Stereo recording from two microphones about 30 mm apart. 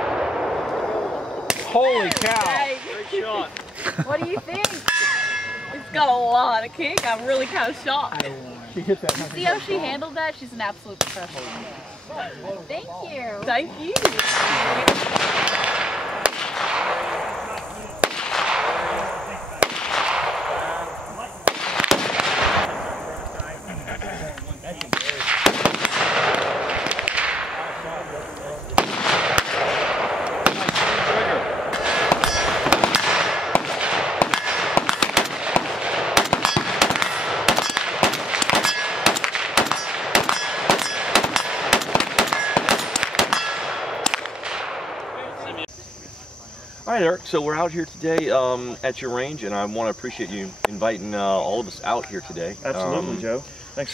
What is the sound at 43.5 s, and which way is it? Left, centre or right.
Clang, centre.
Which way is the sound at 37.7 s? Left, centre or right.
Right.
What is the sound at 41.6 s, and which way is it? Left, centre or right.
Machine gun, centre.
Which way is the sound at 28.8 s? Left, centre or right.
Right.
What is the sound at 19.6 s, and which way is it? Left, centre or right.
Fireworks, right.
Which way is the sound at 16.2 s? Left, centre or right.
Right.